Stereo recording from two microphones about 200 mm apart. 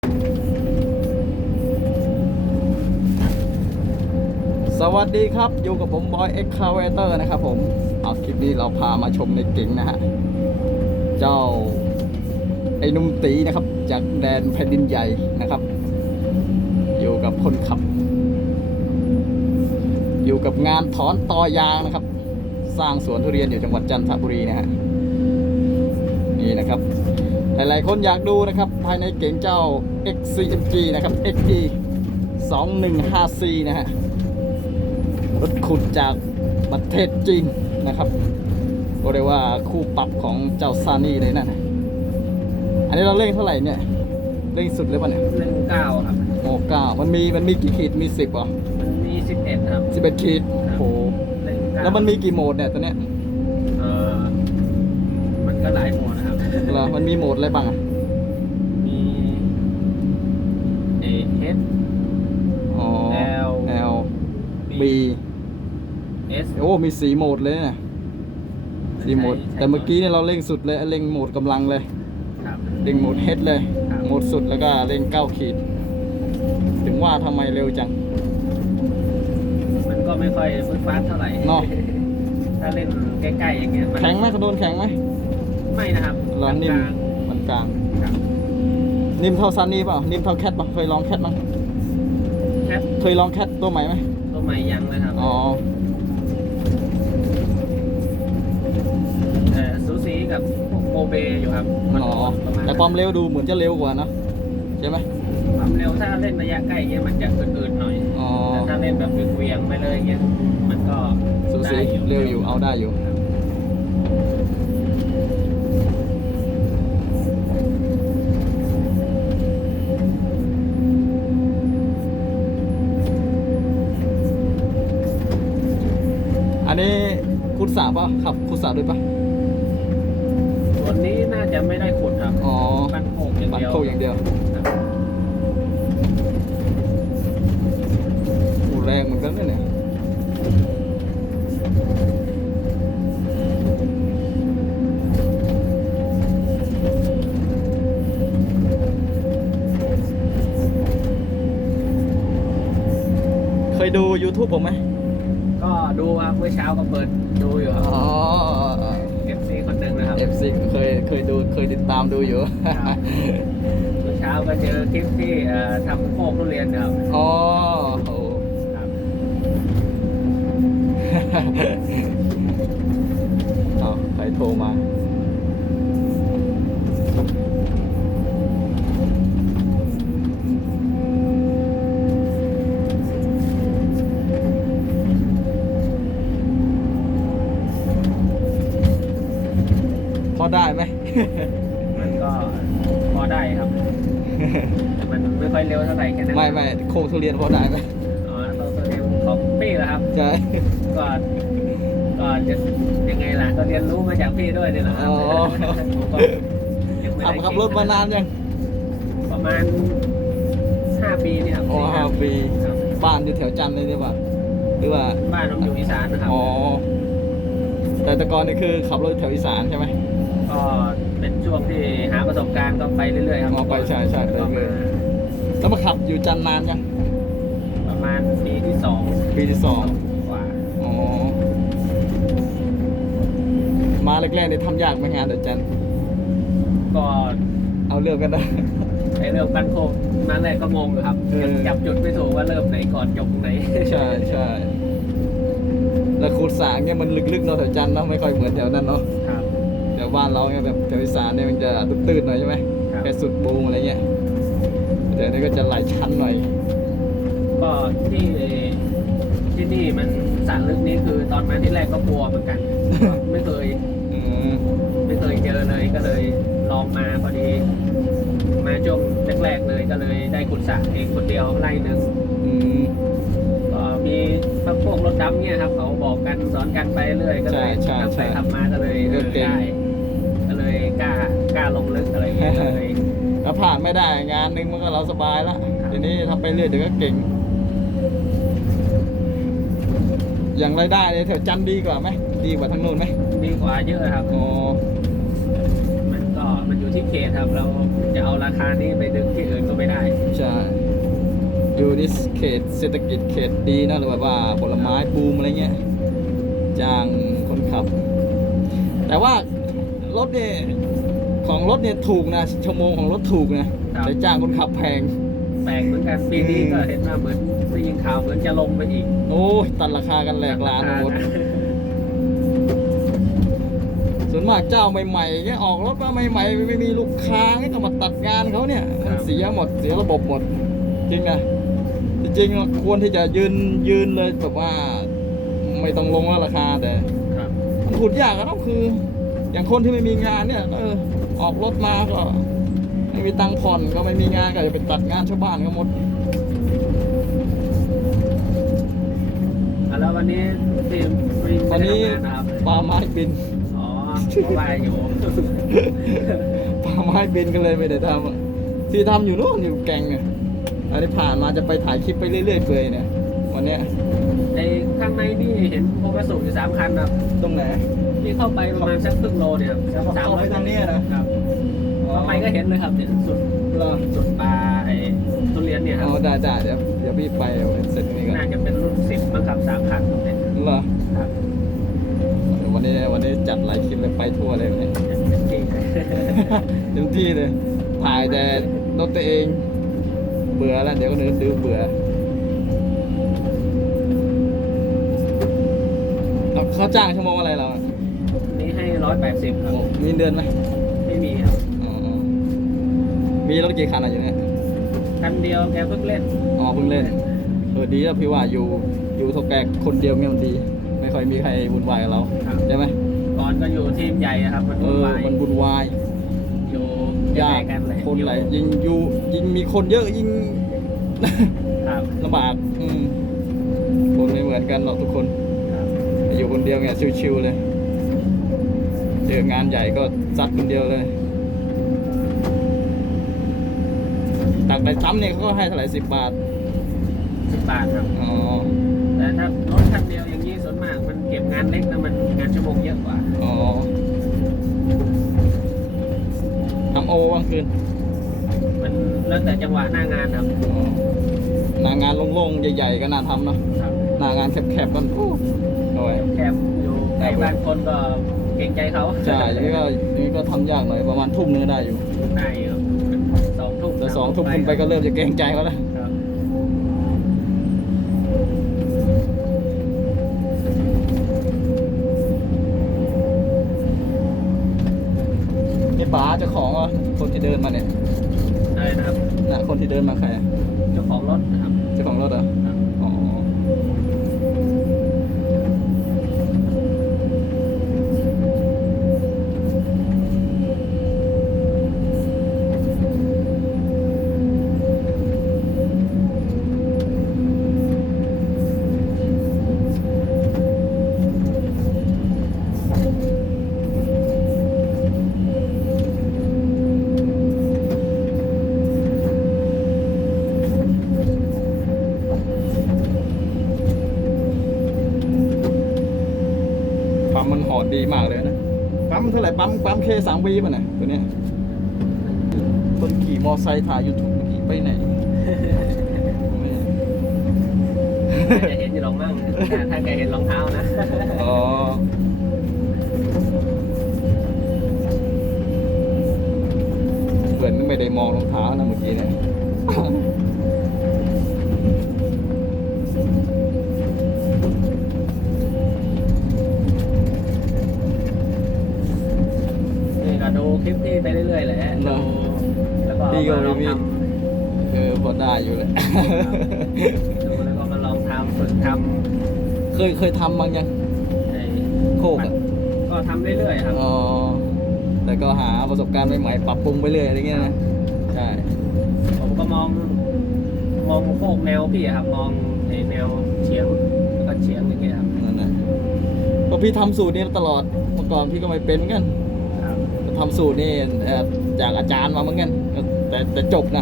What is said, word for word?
สวัสดีครับอยู่กับผมบอยเอ็กคาเวเตอร์นะครับผมเอาคลิปนี้เราพามาชมในเก๋งนะฮะเจ้าไอ้นุ่มตีนะครับจากแดนแผ่นดินใหญ่นะครับอยู่กับคนขับอยู่กับงานถอนตอยางนะครับสร้างสวนทุเรียนอยู่จังหวัดจันทบุรีนะฮะนี่นะครับหลายๆคนอยากดูนะครับภายในเก๋งเจ้า เอ็กซ์ ซี เอ็ม จี นะครับ เอ็กซ์ อี สองหนึ่งห้าซี นะฮะรถขุดจากประเทศจีนนะครับก็เรียกว่าคู่ปรับของเจ้าซานี่เลยนั่นนะอันนี้เราเร่งเท่าไหร่เนี่ยเร่งสุดเลยป่ะเนี่ยเร่งเก้าครับโอ้เก้ามันมีมันมีกี่ขีดมีสิบเหรอมันมีสิบเอ็ดครับสิบเอ็ดขีดโอ้แล้วมันมีกี่โหมดเนี่ยตัวเนี้ยเออมันก็หลายโหมดนะครับเหรอมันมีโหมดอะไรบ้างอ่ะมีเอเอสอ๋อ L L B S โอ้มีสีโหมดเลยนะสีโหมดแต่เมื่อกี้เนี่ยเราเร่งสุดเลยเร่งโหมดกำลังเลยเร่งโหมด H เลยโหมดสุดแล้วก็เร่งเก้าขีดถึงว่าทำไมเร็วจังมันก็ไม่ค่อยฟึดฟัดเท่าไหร่เนาะถ้าเล่นใกล้ๆอย่างเงี้ยแข็งไหมกระโดนแข็งไหมไม่นะครับลองนิ่มมันกลางนิ่มเท่าซันนี่เปล่านิ่มเท่าแคทป่ะเคยลองแคทมั้งแคทเคยลองแคทตัวใหม่ไหมตัวใหม่ยังเลยครับอ๋อแต่สูสีกับโมเบอยู่ครับอ๋อแต่ความเร็วดูเหมือนจะเร็วกว่านะใช่ไหมความเร็วถ้าเล่นระยะใกล้เงี้ยมันจะอืดๆหน่อยแต่ถ้าเล่นแบบเวียงไปเลยเงี้ยมันก็สูสีเร็วอยู่เอาได้อยู่อันนี้ขุดสระป่ะขับขุดสระด้วยป่ะวันนี้น่าจะไม่ได้ขุดครับอ๋อบันโคกอย่างเดียวบันโคกอย่างเดียวอูแรงเหมือนกันเลยเนี่ยเคยดู YouTube ผมไหมก็ดูครับเมื่อเช้าก็เปิดดูอยู่ครับอ๋อ เอฟ ซี คนหนึ่งนะครับ เอฟ ซี เคยเคยดูเคยติดตามดูอยู่เมื่อเช้าก็เจอคลิปที่ทำโคกทุเรียนครับอ๋อ อ้าวใครโทรมาพอได้ไหม มันก็พอได้ครับ แต่มันไม่ค่อยเร็วเท่าไหร่แค่นั้นไม่ไม่โค้งทุเรียนพอได้ไหมอ๋อโค้งทุเรียนของพี่เหรอครับใช่ก็ก็จะยังไงล่ะก็เรียนรู้มาจากพี่ด้วยนี่แหละครับขับขับรถมานานยังประมาณห้าปีเนี่ยครับอ๋อห้าปีบ้านอยู่แถวจันทร์เลยนี่ป่ะหรือว่าบ้านผมอยู่อีสานนะครับอ๋อแต่แต่ก่อนนี่คือขับรถแถวอีสานใช่ไหมก็เป็นช่วงที่หาประสบการณ์ก็ไปเรื่อยๆครับอ๋อไปใช่ใช่ไปเรื่อยแล้วมาขับอยู่จันทร์นานยังประมาณปีที่สองปีที่สองกว่าอ๋อมาแรกๆเนี่ยทำยากไหมงานเดี๋ยวจันก็เอาเริ่มกันนะไอเริ่มกันโค้งนั้นแรกก็งงอยู่ครับจับจุดไม่ถูกว่าเริ่มไหนก่อนจบไหนใช่ใช่แล้วขุดสางเนี่ยมันลึกๆเนาะแถวจันทร์เนาะไม่ค่อยเหมือนแถวนั้นเนาะครับแถวบ้านเราเนี่ยแบบแถวอีสานเนี่ยมันจะตื้นๆหน่อยใช่ไหมแค่สุดบูมอะไรเงี้ยเดี๋ยวนี้ก็จะหลายชั้นหน่อยก็ที่ที่นี่มันสระลึกนี้คือตอนมาที่แรกก็กลัวเหมือนกันไม่เคยไม่เคยเจอเลยก็เลยลองมาพอดีมาช่วงแรกๆเลยก็เลยได้ขุดสระเองคนเดียวไร่หนึ่งก็มีพวกรถดำเนี่ยครับเขาบอกกันสอนกันไปเรื่อยก็เลยทำไปทำมาก็เลยได้ก็เลยกล้ากล้าลงลึกอะไรอย่างเงี้ยเลยถ้าผ่านไม่ได้งานหนึ่งมันก็เราสบายแล้วทีนี้ทำไปเรื่อยเดี๋ยวก็เก่งอย่างรายได้ในแถวจันทร์ดีกว่าไหมดีกว่าทางโน้นไหมดีกว่าเยอะครับอ๋อมันก็มันอยู่ที่เขตครับเราจะเอาราคานี้ไปดึงที่อื่นก็ไม่ได้ใช่อยู่ที่เขตเศรษฐกิจเขตดีนะหรือว่าผลไม้บูมอะไรเงี้ยจ้างคนขับแต่ว่า รถเนี่ยของรถเนี่ยถูกนะชั่วโมงของรถถูกนะแต่จ้างคนขับแพงแพงเหมือนกันปีนี้ก็เห็นว่าเหมือนได้ยินข่าวเหมือนจะลงไปอีกโอ้ยตัดราคากันแหลกลานหมดส่วนมากเจ้าใหม่ๆเนี่ยออกรถมาใหม่ๆไม่มีลูกค้าเนี่ยก็มาตัดงานเขาเนี่ยเสียหมดเสียระบบหมดจริงนะจริงๆควรที่จะยืนยืนเลยแต่ว่าไม่ต้องลงแล้วราคาแต่มันขุดยากก็ต้องคืออย่างคนที่ไม่มีงานเนี่ยเออออกรถมาก็ไม่มีตังค์ผ่อนก็ไม่มีงานก็จะไปตัดงานชาวบ้านก็หมดแล้ววันนี้ทีมวันนี้ปลาไม้บินอ๋อปลาไม้อยู่ปลาไม้บินก็เลยไม่ได้ทำที่ทำอยู่นู่นอยู่แกงเนี่ยอันนี้ผ่านมาจะไปถ่ายคลิปไปเรื่อยๆเลยเนี่ยวันนี้ในข้างในนี่เห็นโคกระสุนอยู่สามคันครับตรงไหนที่เข้าไปประมาณสักครึ่งโลเนี่ยสามร้อยตรงนี้นะครับเข้าไปก็เห็นเลยครับเนี่ยสุดสุดปลาไอ้ต้นเลี้ยนเนี่ยครับอ๋อได้ได้เดี๋ยวเดี๋ยวพี่ไปเสร็จนี้ก็น่าจะเป็นรุ่นสิบมั้งครับสามคันตรงนี้เหรอครับวันนี้วันนี้จัดหลายคลิปเลยไปทั่วเลยเนี่ยเต็มที่เต็มที่เลยถ่ายแต่รถตัวเองเบื่อแล้วเดี๋ยวก็นึกดูเบื่อเขาจ้างชั่วโมงอะไรเรานี่ให้ร้อยแปดสิบครับมีเดือนไหมไม่มีครับอ๋อมีรถกี่คันอะไรอยู่เนี่ยคันเดียวแกเพิ่งเล่นอ๋อเพิ่งเล่นเออดีแล้วพี่ว่าอยู่อยู่ทกแกคนเดียวเงี้ยมันดีไม่ค่อยมีใครวุ่นวายกับเราใช่ไหมก่อนก็อยู่ทีมใหญ่ครับมันวุ่นวายมันวุ่นวายอยู่ยากคนไหลยิงอยู่ยิงมีคนเยอะยิงลำบากคนไม่เหมือนกันหรอกทุกคนอยู่คนเดียวเนี่ยชิวๆเลยเจองานใหญ่ก็ซัดคนเดียวเลยตักในซ้ำเนี่ยเขาก็ให้เท่าไหร่สิบบาทสิบบาทครับอ๋อแต่ถ้ารถคันเดียวอย่างนี้ส่วนมากมันเก็บงานเล็กนะมันงานชั่วโมงเยอะกว่าอ๋อทำโอวันคืนมันแล้วแต่จังหวะหน้างานครับหน้างานโล่งๆใหญ่ๆก็น่าทำเนาะหน้างานแคบๆกันโอ้แคบอยู่ในบ้านคนก็เกรงใจเขาใช่อย่างนี้ก็อย่างนี้ก็ทำยากหน่อยประมาณทุ่มนึงได้อยู่ได้อยู่สองทุ่มแต่สองทุ่มขึ้นไปก็เริ่มจะเกรงใจเขาแล้วนี่ป๋าเจ้าของอ่ะคนที่เดินมาเนี่ยใช่นะครับน่ะคนที่เดินมาใครเจ้าของรถนะครับเจ้าของรถเหรออ๋อมันหอดดีมากเลยนะปั๊มเท่าไหร่ปั๊มปั๊มเคสามวีป่ะเนี่ยตัวเนี้ยคนขี่มอไซค์ถ่ายยูทูบขี่ไปไหนจะเห็นอยู่ลองมั่งถ้าแกเห็นรองเท้านะอ๋อเหมือนไม่ได้มองรองเท้านะเมื่อกี้เนี่ยดูคลิปที่ไปเรื่อยๆแหละดูแล้วก็มาลองทำเออพอได้อยู่เลยดูแล้วก็มาลองทำฝึกทำเคยเคยทำบางยังโคกก็ทำเรื่อยๆครับอ๋อแต่ก็หาประสบการณ์ใหม่ๆปรับปรุงไปเรื่อยอะไรเงี้ยนะใช่ผมก็มองมองโคกแนวพี่ครับมองในแนวเฉียงแล้วก็เฉียงอย่างเงี้ยครับนั่นแหละพอพี่ทำสูตรนี้ตลอดเมื่อก่อนพี่ก็ไม่เป็นเหมือนกันทำสูตรนี่จากอาจารย์มาเหมือนกันแต่แต่จบนะ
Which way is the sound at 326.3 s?
60° right (ahead or behind).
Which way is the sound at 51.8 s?
25° right (ahead or behind).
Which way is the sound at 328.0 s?
55° right (ahead or behind).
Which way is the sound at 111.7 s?
25° right (ahead or behind).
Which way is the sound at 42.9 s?
25° right (ahead or behind).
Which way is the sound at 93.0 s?
30° right (ahead or behind).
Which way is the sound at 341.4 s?
45° right (ahead or behind).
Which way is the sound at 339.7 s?
55° right (ahead or behind).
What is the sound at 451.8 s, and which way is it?
Speech, 30° right (ahead or behind).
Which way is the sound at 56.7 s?
25° right (ahead or behind).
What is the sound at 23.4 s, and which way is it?
Speech, 25° right (ahead or behind).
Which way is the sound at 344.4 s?
45° right (ahead or behind).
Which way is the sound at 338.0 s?
50° right (ahead or behind).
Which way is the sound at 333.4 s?
40° right (ahead or behind).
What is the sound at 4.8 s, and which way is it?
Speech, 20° right (ahead or behind).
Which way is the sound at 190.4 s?
40° right (ahead or behind).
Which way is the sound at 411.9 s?
35° right (ahead or behind).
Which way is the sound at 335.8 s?
50° right (ahead or behind).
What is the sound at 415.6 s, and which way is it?
Speech, 40° right (ahead or behind).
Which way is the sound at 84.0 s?
35° right (ahead or behind).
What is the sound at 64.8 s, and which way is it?
A man's voice, 30° right (ahead or behind).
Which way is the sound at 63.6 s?
30° right (ahead or behind).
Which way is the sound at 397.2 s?
55° right (ahead or behind).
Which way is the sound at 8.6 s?
25° right (ahead or behind).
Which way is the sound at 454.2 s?
25° right (ahead or behind).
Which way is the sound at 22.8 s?
25° right (ahead or behind).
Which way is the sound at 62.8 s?
30° right (ahead or behind).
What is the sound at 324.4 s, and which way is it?
Speech, 60° right (ahead or behind).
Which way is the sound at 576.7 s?
30° right (ahead or behind).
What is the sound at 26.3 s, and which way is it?
Speech, 25° right (ahead or behind).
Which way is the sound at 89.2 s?
25° right (ahead or behind).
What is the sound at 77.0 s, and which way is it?
Speech, 30° right (ahead or behind).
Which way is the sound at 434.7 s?
50° right (ahead or behind).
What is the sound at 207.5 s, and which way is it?
Speech, 30° right (ahead or behind).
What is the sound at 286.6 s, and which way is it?
Speech, 35° right (ahead or behind).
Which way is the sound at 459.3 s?
30° right (ahead or behind).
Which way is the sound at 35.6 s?
25° right (ahead or behind).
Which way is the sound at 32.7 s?
25° right (ahead or behind).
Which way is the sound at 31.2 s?
75° right (ahead or behind).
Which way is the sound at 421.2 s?
40° right (ahead or behind).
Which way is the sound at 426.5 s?
45° right (ahead or behind).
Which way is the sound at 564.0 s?
30° right (ahead or behind).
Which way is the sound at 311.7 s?
35° right (ahead or behind).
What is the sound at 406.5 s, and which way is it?
Speech, 35° right (ahead or behind).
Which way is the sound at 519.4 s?
35° right (ahead or behind).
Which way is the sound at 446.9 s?
55° right (ahead or behind).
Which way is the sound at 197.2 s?
35° right (ahead or behind).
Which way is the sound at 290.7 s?
55° right (ahead or behind).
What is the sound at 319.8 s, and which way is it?
Speech, 35° right (ahead or behind).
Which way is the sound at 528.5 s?
25° right (ahead or behind).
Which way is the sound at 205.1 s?
35° right (ahead or behind).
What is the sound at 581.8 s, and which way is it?
Speech, 30° right (ahead or behind).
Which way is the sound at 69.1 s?
30° right (ahead or behind).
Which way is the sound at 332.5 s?
55° right (ahead or behind).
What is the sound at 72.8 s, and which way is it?
Speech, 30° right (ahead or behind).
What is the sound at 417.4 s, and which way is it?
Speech, 35° right (ahead or behind).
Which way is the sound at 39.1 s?
25° right (ahead or behind).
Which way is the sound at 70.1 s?
30° right (ahead or behind).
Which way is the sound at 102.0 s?
30° right (ahead or behind).